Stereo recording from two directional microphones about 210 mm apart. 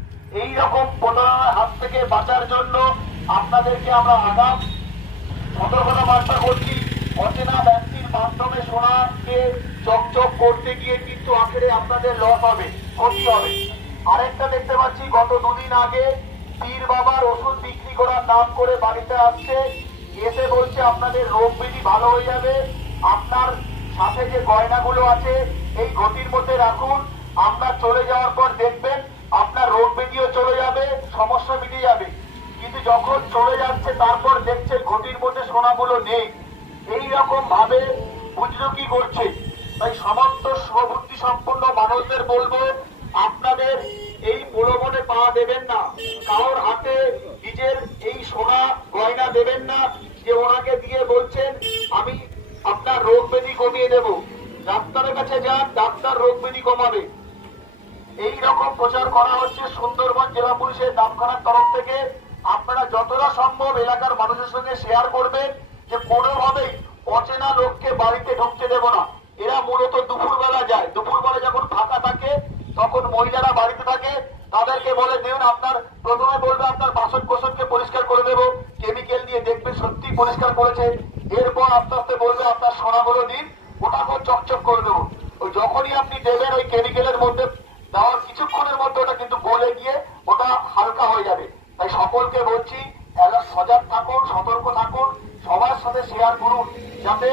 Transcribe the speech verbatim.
এই রকম প্রতারণার হাত থেকে বাঁচার জন্য আপনাদেরকে আমরা আগাম সতর্কতা বার্তা করছি। অচেনা ব্যক্তির মাধ্যমে সোনাকে চকচক করতে গিয়ে কিন্তু আখেরে আপনাদের লস হবে, ক্ষতি হবে। আরেকটা দেখতে পাচ্ছি গত দুদিন আগে পীর বাবার ওষুধ বিক্রি করার নাম করে বাড়িতে আসছে, এসে বলছে আপনাদের রোগ ব্যাধি ভালো হয়ে যাবে, আপনার সাথে যে গয়নাগুলো আছে এই ঘটির মধ্যে রাখুন, আমরা চলে যাওয়ার পর দেখবেন আপনার রোগ ব্যাধিও চলে যাবে, সমস্যা মিটে যাবে। কিন্তু যখন চলে যাচ্ছে তারপর দেখছে ঘটির মধ্যে সোনাগুলো নেই। এইরকম ভাবে বুঝলো কি করছে। তাই সমস্ত সুবুদ্ধি সম্পন্ন মানুষদের বলবো, আপনাদের এই প্রলোভনে পা দেবেন না, কারোর হাতে নিজের এই সোনা গয়না দেবেন না যে ওনাকে দিয়ে বলছেন আমি আপনার রোগ ব্যাধি কমিয়ে দেব। ডাক্তারের কাছে যান, ডাক্তার রোগ ব্যাধি কমাবে। এই রকম প্রচার করা হচ্ছে সুন্দরবন জেলা পুলিশের নামখানার তরফ থেকে। আপনারা যতটা সম্ভব এলাকার মানুষের সঙ্গে শেয়ার করবেন যে কোনোভাবেই অচেনা লোককে বাড়িতে ঢুকতে দেব না। এরা মূলত দুপুরবেলা যায়, দুপুরবেলা যখন ফাঁকা থাকে তখন মহিলারা বাড়িতে থাকে, তাদেরকে বলে দেন আপনার প্রথমে বলবে আপনার বাসন কোসনকে পরিষ্কার করে দেবো, কেমিক্যাল দিয়ে দেখবে সত্যি পরিষ্কার করেছে। এরপর আস্তে আস্তে বলবে আপনার সোনাগুলো নিন, ওটাকেও চকচক করে দেবো। ওই যখনই আপনি দেবেন ওই কেমিক্যালের মধ্যে দেওয়ার কিছুক্ষণের মধ্যে ওটা কিন্তু গলে গিয়ে ওটা হালকা হয়ে যাবে। তাই সকলকে বলছি সজাগ থাকুন, সতর্ক থাকুন, সবার সাথে শেয়ার করুন যাতে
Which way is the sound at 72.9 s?
20° left (ahead or behind).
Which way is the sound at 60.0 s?
20° left (ahead or behind).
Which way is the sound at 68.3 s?
20° left (ahead or behind).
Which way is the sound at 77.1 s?
25° left (ahead or behind).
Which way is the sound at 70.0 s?
25° left (ahead or behind).